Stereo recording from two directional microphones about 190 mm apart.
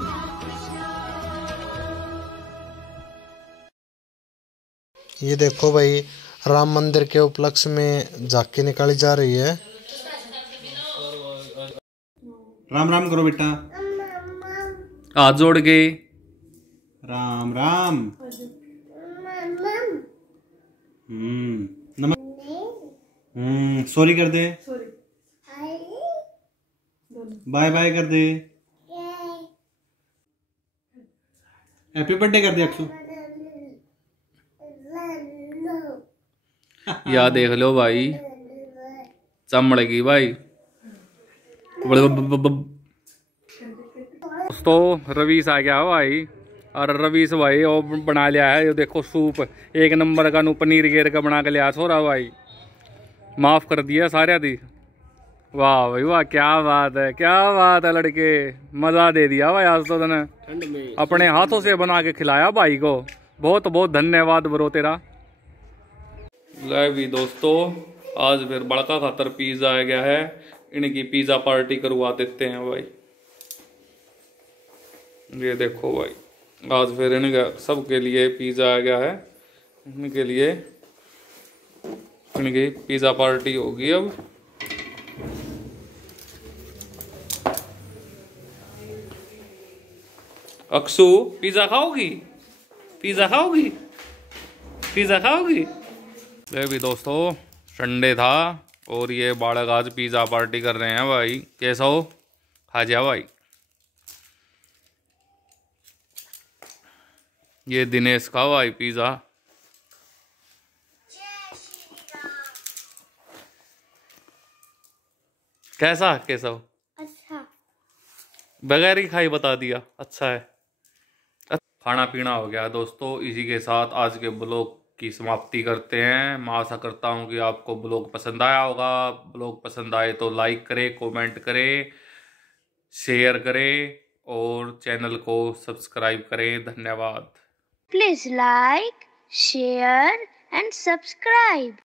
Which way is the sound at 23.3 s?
45° right (ahead or behind).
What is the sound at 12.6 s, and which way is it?
A man's voice, 45° right (ahead or behind).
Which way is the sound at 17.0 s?
40° right (ahead or behind).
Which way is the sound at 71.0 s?
5° right (ahead or behind).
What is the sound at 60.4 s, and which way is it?
A man's voice, 25° right (ahead or behind).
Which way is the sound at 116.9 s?
25° right (ahead or behind).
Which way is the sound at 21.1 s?
45° right (ahead or behind).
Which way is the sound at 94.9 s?
Centre (ahead or behind).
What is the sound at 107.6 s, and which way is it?
Speech, centre (ahead or behind).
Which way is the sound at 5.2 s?
20° left (ahead or behind).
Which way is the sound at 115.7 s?
5° right (ahead or behind).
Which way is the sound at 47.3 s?
5° right (ahead or behind).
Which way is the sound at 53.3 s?
5° right (ahead or behind).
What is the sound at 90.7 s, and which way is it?
Speech, 5° right (ahead or behind).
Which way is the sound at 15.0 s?
Centre (ahead or behind).